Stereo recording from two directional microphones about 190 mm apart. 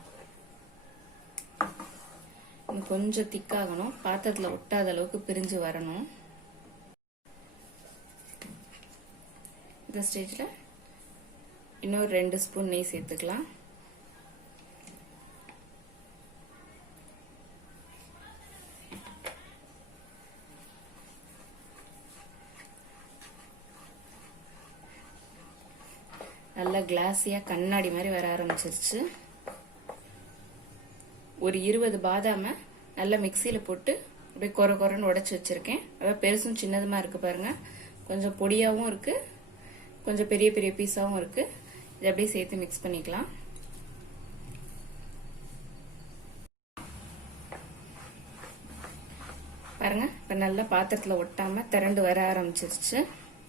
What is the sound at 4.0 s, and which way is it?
A woman's voice, 45° right (ahead or behind).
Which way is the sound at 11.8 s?
45° right (ahead or behind).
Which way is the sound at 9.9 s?
55° right (ahead or behind).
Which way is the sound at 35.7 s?
45° right (ahead or behind).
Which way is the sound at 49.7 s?
45° right (ahead or behind).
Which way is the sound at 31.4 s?
40° right (ahead or behind).